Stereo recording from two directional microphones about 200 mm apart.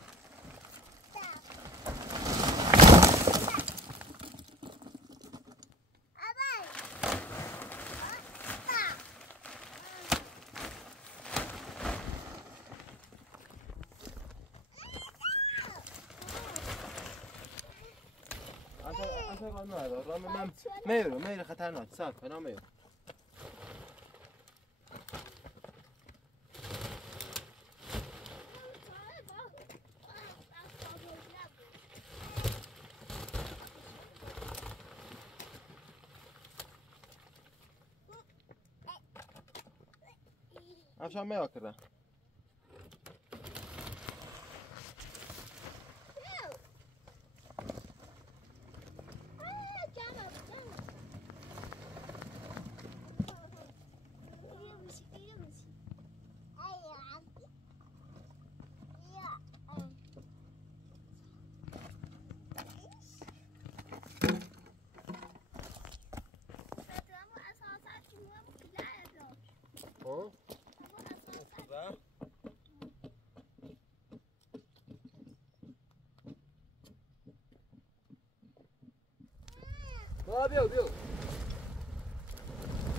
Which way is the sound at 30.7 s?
Centre (ahead or behind).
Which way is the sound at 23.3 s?
5° right (ahead or behind).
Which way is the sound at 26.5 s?
Centre (ahead or behind).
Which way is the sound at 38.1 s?
40° left (ahead or behind).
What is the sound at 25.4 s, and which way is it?
Horse, 40° left (ahead or behind).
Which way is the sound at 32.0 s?
Centre (ahead or behind).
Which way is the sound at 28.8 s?
40° left (ahead or behind).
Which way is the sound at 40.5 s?
5° left (ahead or behind).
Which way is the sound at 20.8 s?
Centre (ahead or behind).